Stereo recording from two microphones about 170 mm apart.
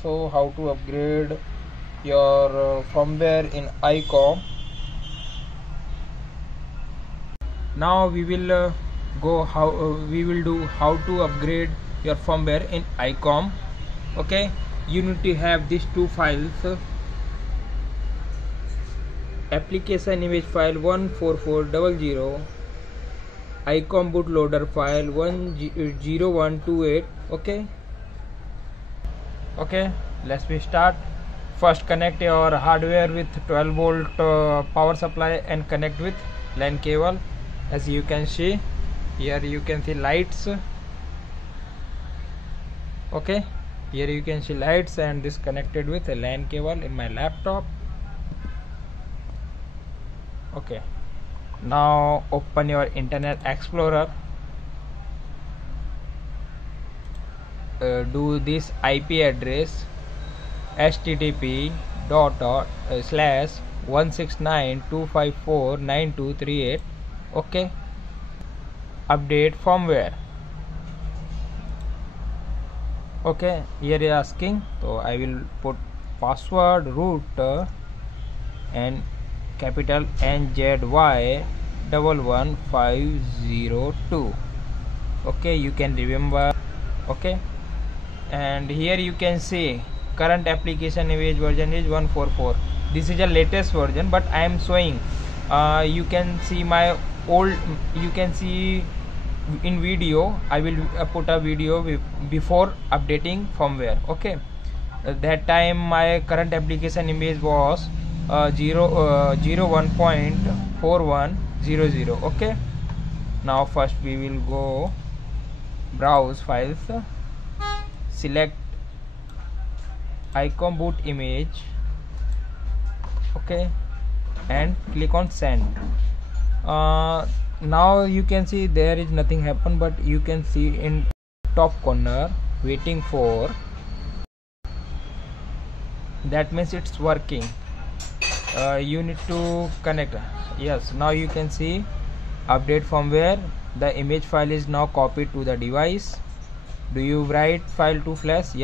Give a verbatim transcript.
So how to upgrade your uh, firmware in ICOM. Now we will uh, go how uh, we will do how to upgrade your firmware in ICOM. Okay, you need to have these two files, uh, application image file one four four zero zero, ICOM bootloader file one zero one two eight. Okay, okay, let's we start. First, connect your hardware with twelve volt uh, power supply and connect with LAN cable. As you can see here, you can see lights. Okay, here you can see lights, and this connected with a LAN cable in my laptop. Okay, now open your Internet Explorer. Uh, do this I P address H T T P dot dot uh, slash one six nine two five four nine two three eight. Okay, update firmware. Okay, here is asking, so I will put password root uh, and capital N Z Y one one five zero two. Okay, you can remember. Okay, and here you can see current application image version is one four four. This is the latest version, but I am showing uh, you can see my old, you can see in video. I will uh, put a video before updating firmware. Okay, uh, that time my current application image was uh, zero one point four one zero zero. Okay, now first we will go browse files, select ICOM boot image. Okay, and click on send. Uh, now you can see there is nothing happen, but you can see in top corner waiting for, that means it's working. Uh, you need to connect. Yes, now you can see update firmware. The image file is now copied to the device. Do you write file to flash? Yes.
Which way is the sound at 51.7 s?
10° left (ahead or behind).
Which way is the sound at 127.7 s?
20° left (ahead or behind).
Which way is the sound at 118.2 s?
10° left (ahead or behind).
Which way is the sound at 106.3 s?
Centre (ahead or behind).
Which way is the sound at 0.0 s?
5° right (ahead or behind).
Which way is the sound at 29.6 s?
5° left (ahead or behind).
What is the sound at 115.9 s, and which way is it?
Speech, 10° left (ahead or behind).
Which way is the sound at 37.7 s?
20° left (ahead or behind).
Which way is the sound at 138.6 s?
Centre (ahead or behind).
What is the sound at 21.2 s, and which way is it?
A man's voice, centre (ahead or behind).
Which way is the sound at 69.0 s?
10° left (ahead or behind).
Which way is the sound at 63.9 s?
5° left (ahead or behind).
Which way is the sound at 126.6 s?
Centre (ahead or behind).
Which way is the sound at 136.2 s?
Centre (ahead or behind).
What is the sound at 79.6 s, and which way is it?
Speech, 20° left (ahead or behind).